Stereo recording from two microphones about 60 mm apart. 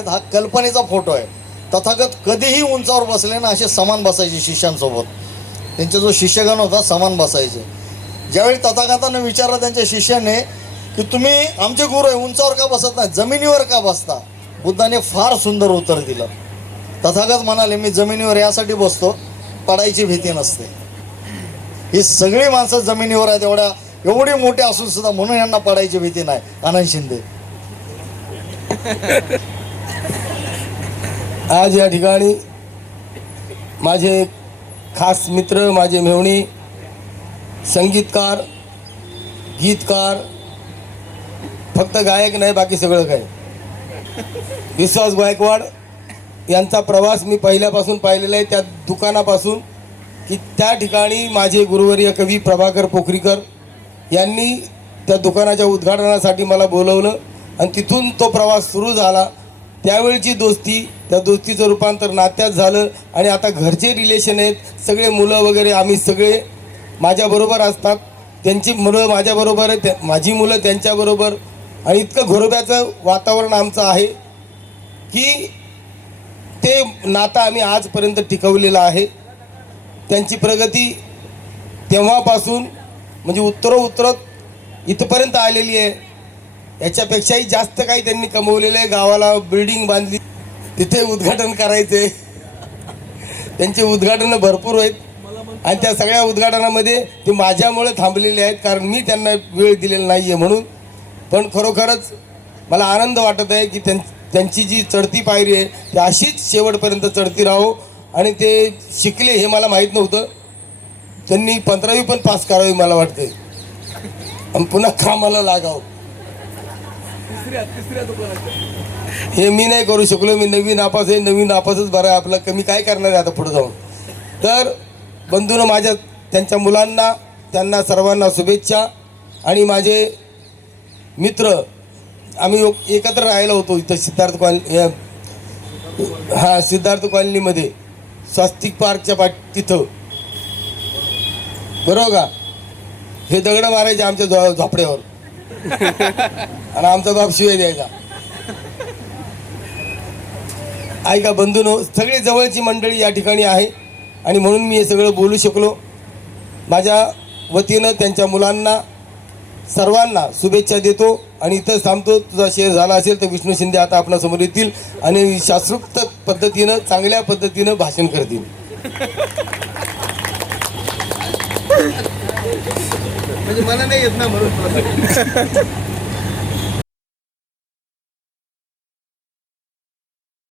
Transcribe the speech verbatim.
हा कल्पनेचा फोटो आहे. तथागत कधीही उंचावर बसले ना असे समान बसायचे शिष्यांसोबत. त्यांचा जो शिष्यगण होता समान बसायचे. ज्यावेळी तथागतांना विचारलं त्यांच्या शिष्याने की तुम्ही आमचे गुरु आहे, उंचावर का बसत नाही, जमिनीवर का बसता? बुद्धाने फार सुंदर उत्तर दिलं. तथागत म्हणाले, मी जमिनीवर यासाठी बसतो, पडायची भीती नसते. ही सगळी माणसं जमिनीवर आहेत, एवढ्या एवढी मोठी असून सुद्धा, म्हणून यांना पडायची भीती नाही. आनंद शिंदे. आज या ठिकाणी माझे खास मित्र, माझे मेहुणी, संगीतकार, गीतकार, फक्त गायक नाही बाकी सगळं काय, विश्वास गायकवाड यांचा प्रवास मी पहिल्यापासून पाहिलेला आहे. त्या दुकानापासून की त्या ठिकाणी माझे गुरुवर्य कवी प्रभाकर पोखरीकर यांनी त्या दुकानाच्या उद्घाटनासाठी मला बोलवलं आणि तिथून तो प्रवास सुरू झाला. त्यावेळची दोस्ती, त्या दोस्तीचं रूपांतर नात्यात झालं आणि आता घरचे रिलेशन आहेत. सगळे मुलं वगैरे आम्ही सगळे माझ्याबरोबर असतात, त्यांची मुलं माझ्याबरोबर आहेत, माझी मुलं त्यांच्याबरोबर. आणि इतकं घरोब्याचं वातावरण आमचं आहे की ते नातं आम्ही आजपर्यंत टिकवलेलं आहे. त्यांची प्रगती तेव्हापासून म्हणजे उत्तरोत्तरत इथपर्यंत आलेली आहे. याच्यापेक्षाही जास्त काही त्यांनी कमवलेलं आहे. गावाला बिल्डिंग बांधली, तिथे उद्घाटन करायचे, त्यांचे उद्घाटनं भरपूर आहेत आणि त्या सगळ्या उद्घाटनामध्ये ते माझ्यामुळे थांबलेले आहेत, कारण मी त्यांना वेळ दिलेला नाही आहे म्हणून. पण खरोखरच मला आनंद वाटत आहे की त्यां त्यांची जी चढती पायरी आहे ती अशीच शेवटपर्यंत चढती राहो. आणि ते शिकले हे मला माहीत नव्हतं, त्यांनी पंधरावी पण पास करावी मला वाटते आणि पुन्हा कामाला लागावं. हे मी नाही करू शकलो, मी नवीन नापास आहे, नवीन नापासच बरं आहे आपला, कमी काय करणार आहे आता पुढे जाऊन. तर बंधूनं माझ्या त्यांच्या मुलांना, त्यांना सर्वांना शुभेच्छा. आणि माझे मित्र, आम्ही एकत्र राहायला होतो इथं सिद्धार्थ कॉलनी, हां सिद्धार्थ कॉलनीमध्ये, स्वस्तिक पार्कच्या पाठ तिथं, बरोबर का? हे दगड मारायचे आमच्या झो झोपड्यावर आणि आमचा बाप शिवाय द्यायचा. ऐका बंधूनो, सगळे जवळची मंडळी या ठिकाणी आहे आणि म्हणून मी हे सगळं बोलू शकलो. माझ्या वतीनं त्यांच्या मुलांना सर्वांना शुभेच्छा देतो आणि इथं थांबतो. तुझा शेअर झाला असेल तर विष्णू शिंदे आता आपणासमोर येतील आणि शास्त्रोक्त पद्धतीनं, चांगल्या पद्धतीनं भाषण करतील. म्हणजे मला नाही येत ना म्हणून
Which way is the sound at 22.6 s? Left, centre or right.
Left.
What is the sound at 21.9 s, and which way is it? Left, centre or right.
A man's voice, left.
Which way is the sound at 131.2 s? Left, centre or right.
Left.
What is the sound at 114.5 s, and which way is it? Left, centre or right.
A man's voice, left.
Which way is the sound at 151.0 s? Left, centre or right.
Left.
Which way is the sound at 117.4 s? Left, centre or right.
Right.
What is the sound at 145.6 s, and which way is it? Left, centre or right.
Speech, centre.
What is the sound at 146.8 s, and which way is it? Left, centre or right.
A man's voice, left.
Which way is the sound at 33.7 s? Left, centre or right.
Left.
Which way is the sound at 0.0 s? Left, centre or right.
Left.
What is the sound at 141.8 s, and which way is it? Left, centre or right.
A man's voice, left.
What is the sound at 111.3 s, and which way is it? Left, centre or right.
A man's voice, left.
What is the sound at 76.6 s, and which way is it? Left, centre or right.
Speech, left.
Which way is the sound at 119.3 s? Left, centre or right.
Left.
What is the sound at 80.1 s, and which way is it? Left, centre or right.
Speech, left.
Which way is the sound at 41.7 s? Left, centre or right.
Left.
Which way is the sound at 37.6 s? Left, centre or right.
Left.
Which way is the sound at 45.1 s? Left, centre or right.
Left.